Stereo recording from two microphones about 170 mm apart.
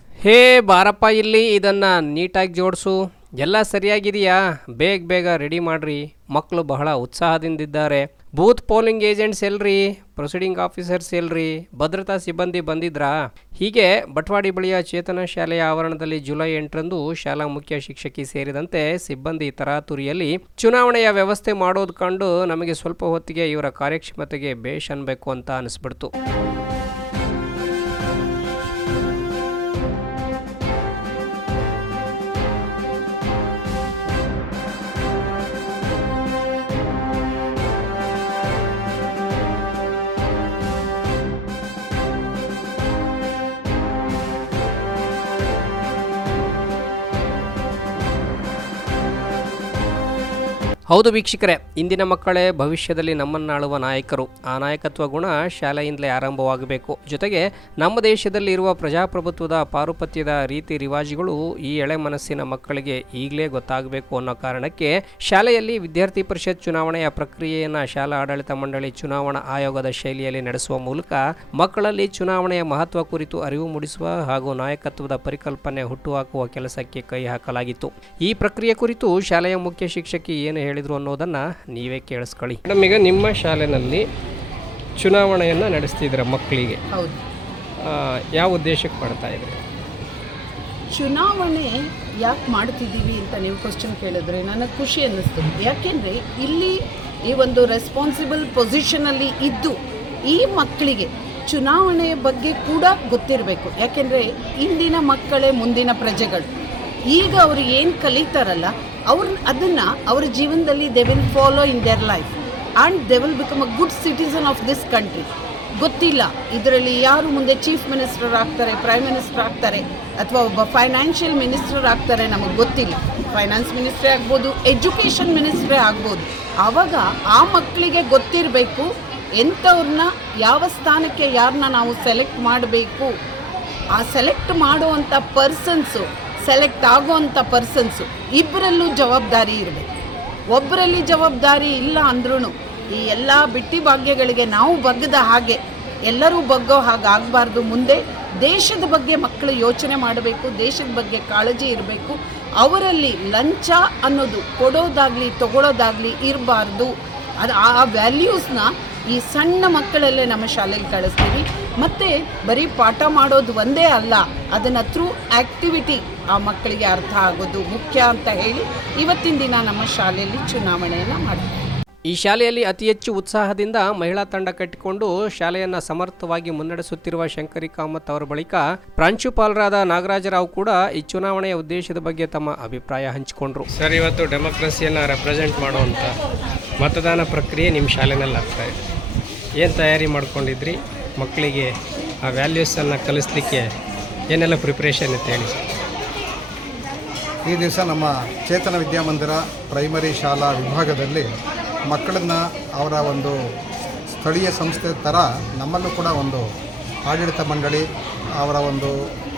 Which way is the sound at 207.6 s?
15° right (ahead or behind).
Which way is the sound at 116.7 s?
20° right (ahead or behind).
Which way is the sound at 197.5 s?
10° right (ahead or behind).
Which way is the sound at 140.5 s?
20° right (ahead or behind).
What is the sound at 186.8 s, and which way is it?
A man's voice, centre (ahead or behind).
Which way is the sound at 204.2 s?
15° right (ahead or behind).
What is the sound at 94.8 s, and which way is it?
A woman's voice, 25° right (ahead or behind).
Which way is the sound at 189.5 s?
5° left (ahead or behind).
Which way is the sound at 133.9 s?
25° right (ahead or behind).